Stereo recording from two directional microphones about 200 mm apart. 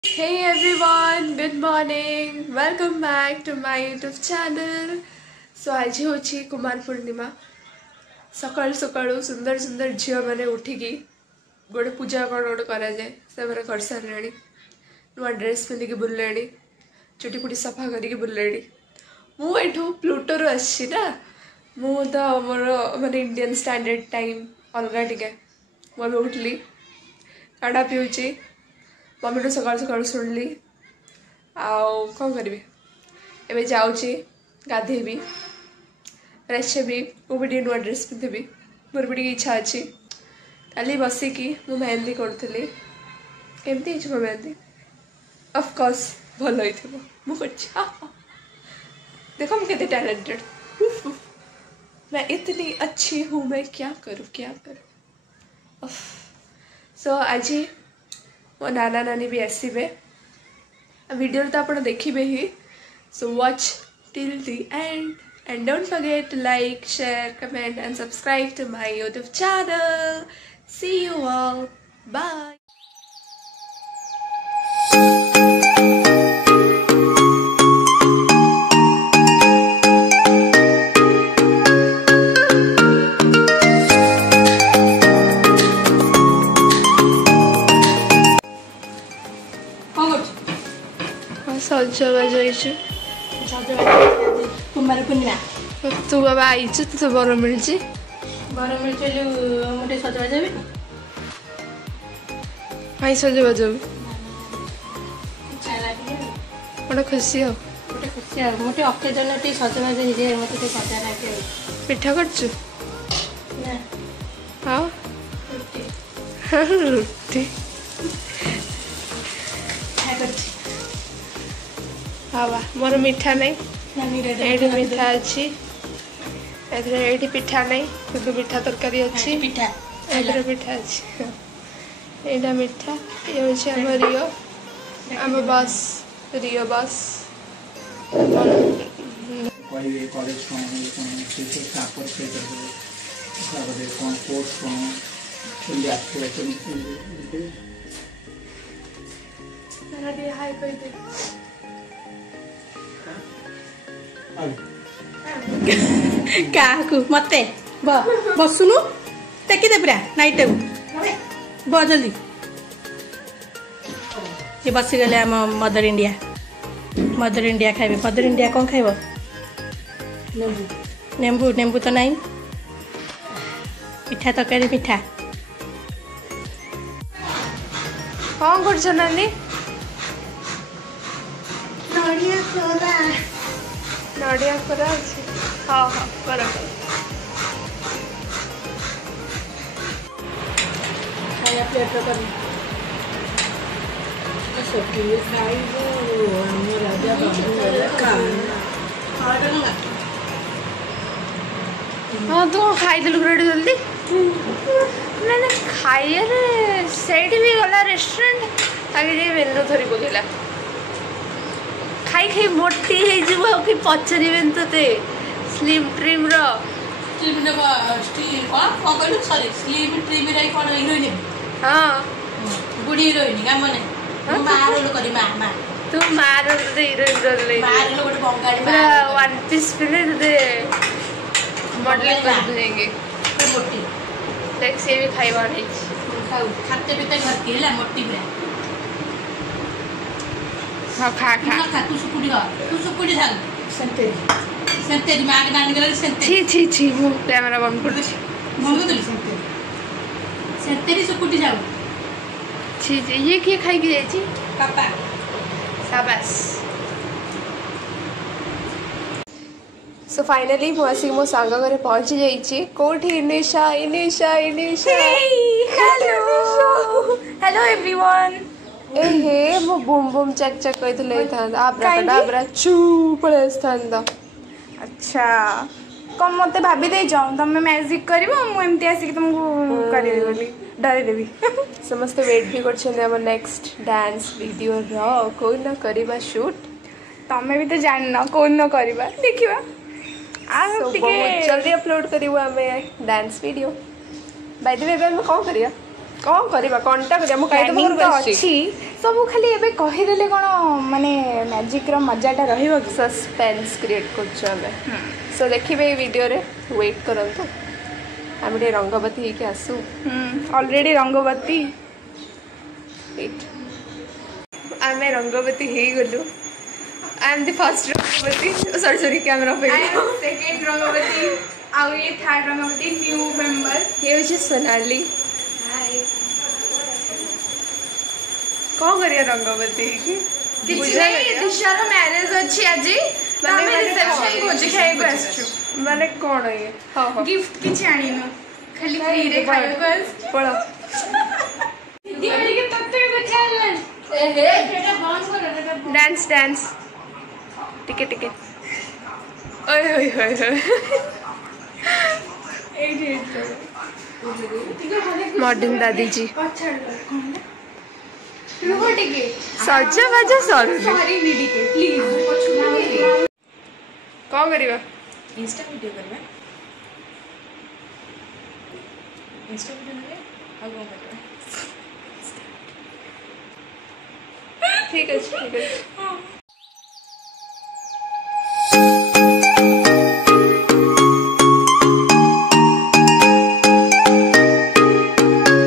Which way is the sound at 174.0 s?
Centre (ahead or behind).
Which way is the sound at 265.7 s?
5° right (ahead or behind).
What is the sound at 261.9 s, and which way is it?
Female singing, 5° right (ahead or behind).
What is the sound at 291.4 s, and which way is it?
Speech, 30° right (ahead or behind).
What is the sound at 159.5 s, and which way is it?
A woman's voice, 10° right (ahead or behind).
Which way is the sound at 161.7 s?
10° right (ahead or behind).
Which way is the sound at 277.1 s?
5° left (ahead or behind).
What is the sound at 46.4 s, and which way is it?
A woman's voice, 5° right (ahead or behind).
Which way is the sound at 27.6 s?
5° right (ahead or behind).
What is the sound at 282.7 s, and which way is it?
Speech, 25° right (ahead or behind).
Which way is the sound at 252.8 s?
5° left (ahead or behind).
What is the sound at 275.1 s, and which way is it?
A woman's voice, 10° left (ahead or behind).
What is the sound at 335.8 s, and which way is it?
A woman's voice, 10° right (ahead or behind).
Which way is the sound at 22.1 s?
5° right (ahead or behind).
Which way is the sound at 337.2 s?
10° left (ahead or behind).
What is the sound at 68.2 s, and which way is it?
A woman's voice, centre (ahead or behind).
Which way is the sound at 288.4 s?
35° right (ahead or behind).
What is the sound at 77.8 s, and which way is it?
Music, centre (ahead or behind).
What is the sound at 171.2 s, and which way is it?
Speech, 5° right (ahead or behind).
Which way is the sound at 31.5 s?
Centre (ahead or behind).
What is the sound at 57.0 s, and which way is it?
A woman's voice, 5° right (ahead or behind).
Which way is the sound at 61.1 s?
5° right (ahead or behind).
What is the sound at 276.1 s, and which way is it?
A man's voice, 10° right (ahead or behind).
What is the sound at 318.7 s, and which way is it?
A woman's voice, 5° right (ahead or behind).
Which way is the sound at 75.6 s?
Centre (ahead or behind).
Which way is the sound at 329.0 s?
10° right (ahead or behind).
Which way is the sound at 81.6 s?
Centre (ahead or behind).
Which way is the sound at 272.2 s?
10° right (ahead or behind).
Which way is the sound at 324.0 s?
30° right (ahead or behind).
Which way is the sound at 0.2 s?
5° right (ahead or behind).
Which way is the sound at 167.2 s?
Centre (ahead or behind).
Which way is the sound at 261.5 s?
25° right (ahead or behind).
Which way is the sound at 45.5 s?
5° right (ahead or behind).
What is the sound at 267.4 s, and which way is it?
Female singing, 5° left (ahead or behind).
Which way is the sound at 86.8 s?
Centre (ahead or behind).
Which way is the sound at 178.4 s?
Centre (ahead or behind).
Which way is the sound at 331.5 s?
5° left (ahead or behind).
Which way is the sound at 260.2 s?
5° right (ahead or behind).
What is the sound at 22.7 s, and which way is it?
A woman's voice, 5° right (ahead or behind).